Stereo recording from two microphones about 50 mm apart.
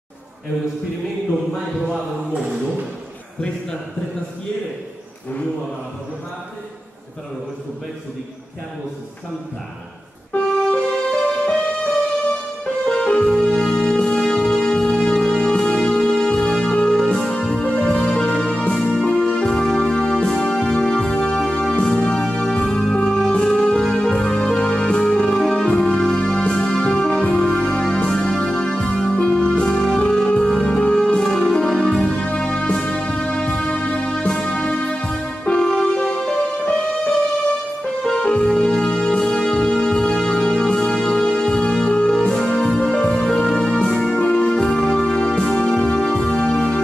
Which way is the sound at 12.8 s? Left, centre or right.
Centre.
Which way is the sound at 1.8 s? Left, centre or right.
Centre.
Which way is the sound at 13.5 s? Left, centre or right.
Centre.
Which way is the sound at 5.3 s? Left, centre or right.
Left.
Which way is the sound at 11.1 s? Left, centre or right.
Centre.